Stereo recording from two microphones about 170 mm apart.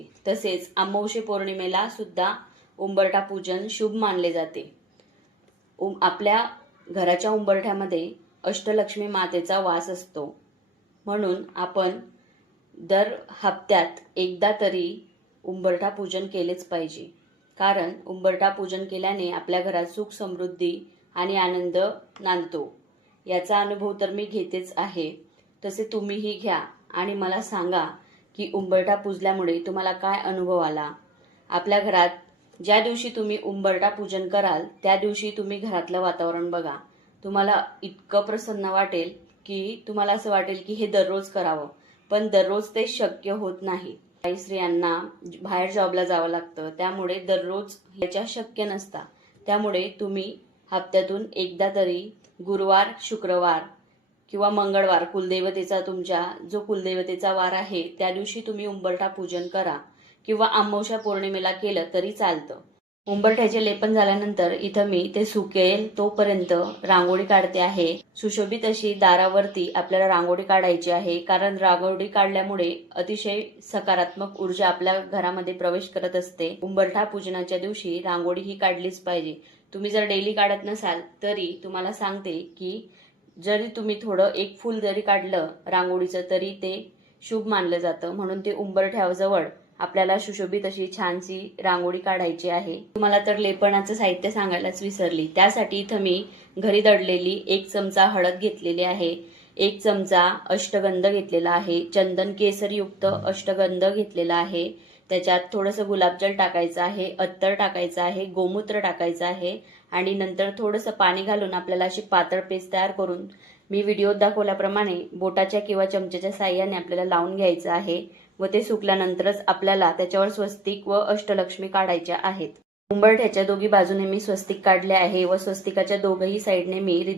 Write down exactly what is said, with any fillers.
तसेच अमावस्ये पौर्णिमेला सुद्धा उंबरठा पूजन शुभ मानले जाते. आपल्या घराच्या उंबरठ्यामध्ये अष्टलक्ष्मी मातेचा वास असतो, म्हणून आपण दर हप्त्यात एकदा तरी उंबरठा पूजन केलेच पाहिजे. कारण उंबरठा पूजन केल्याने आपल्या घरात सुख, समृद्धी आणि आनंद नांदतो. याचा अनुभव तर मी घेतेच आहे. तसे तुम्हीही घ्या आणि मला सांगा की उंबरठा पूजल्यामुळे तुम्हाला काय अनुभव आला. आपल्या घरात ज्या दिवशी तुम्ही उंबरठा पूजन कराल त्या दिवशी तुम्ही घरातलं वातावरण बघा. तुम्हाला इतकं प्रसन्न वाटेल की तुम्हाला असं वाटेल की हे दररोज करावं, पण दररोज ते शक्य होत नाही. काही स्त्रियांना बाहेर जॉबला जावं लागतं, त्यामुळे दररोज ह्याच्या शक्य नसता. त्यामुळे तुम्ही हप्त्यातून एकदा तरी गुरुवार, शुक्रवार किंवा मंगळवार, कुलदेवतेचा तुमच्या जो कुलदेवतेचा वार आहे त्या दिवशी तुम्ही उंबरठा पूजन करा, किंवा अमावस्या पौर्णिमेला केलं तरी चालतं. उंबरठ्याचे लेपन झाल्यानंतर इथं मी ते सुकेल तोपर्यंत रांगोळी काढते आहे. सुशोभित अशी दारावरती आपल्याला रांगोळी काढायची आहे, कारण रांगोळी काढल्यामुळे अतिशय सकारात्मक ऊर्जा आपल्या घरामध्ये प्रवेश करत असते. उंबरठा पूजनाच्या दिवशी रांगोळी ही काढलीच पाहिजे. तुम्ही जर डेली काढत नसाल तरी तुम्हाला सांगते की जरी तुम्ही थोडं एक फूल जरी काढलं रांगोळीचं तरी ते शुभ मानलं जातं. म्हणून ते उंबरठ्याजवळ आपल्याला सुशोभित अशी छानशी रांगोळी काढायची आहे. तुम्हाला तर लेपनाचं साहित्य सांगायलाच विसरली. त्यासाठी इथं मी घरी दळलेली एक चमचा हळद घेतलेली आहे, एक चमचा अष्टगंध घेतलेला आहे, चंदन केसरयुक्त अष्टगंध घेतलेला आहे. त्याच्यात थोडंसं गुलाबजल टाकायचं आहे, अत्तर टाकायचं आहे, गोमूत्र टाकायचं आहे आणि नंतर थोडंसं पाणी घालून आपल्याला अशी पातळ पेस्ट तयार करून मी व्हिडिओत दाखवल्याप्रमाणे बोटाच्या किंवा चमच्याच्या साह्याने आपल्याला लावून घ्यायचं आहे व ते सुकल्यानंतरच आपल्याला त्याच्यावर स्वस्तिक व अष्टलक्ष्मी काढायच्या आहेत. उंबरठ्याच्या दोघी बाजूने मी स्वस्तिक काढले आहे व स्वस्तिकाच्या दोघही साईडने मी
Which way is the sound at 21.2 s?
30° right (ahead or behind).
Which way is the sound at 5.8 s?
30° right (ahead or behind).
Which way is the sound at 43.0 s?
35° right (ahead or behind).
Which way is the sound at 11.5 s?
30° right (ahead or behind).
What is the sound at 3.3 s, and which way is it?
Speech, 40° right (ahead or behind).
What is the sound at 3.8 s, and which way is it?
Speech, 30° right (ahead or behind).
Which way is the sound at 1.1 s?
40° right (ahead or behind).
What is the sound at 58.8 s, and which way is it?
Speech, 40° right (ahead or behind).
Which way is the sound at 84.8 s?
30° right (ahead or behind).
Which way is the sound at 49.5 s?
30° right (ahead or behind).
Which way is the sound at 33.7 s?
25° right (ahead or behind).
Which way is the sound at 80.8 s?
50° right (ahead or behind).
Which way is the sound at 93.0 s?
40° right (ahead or behind).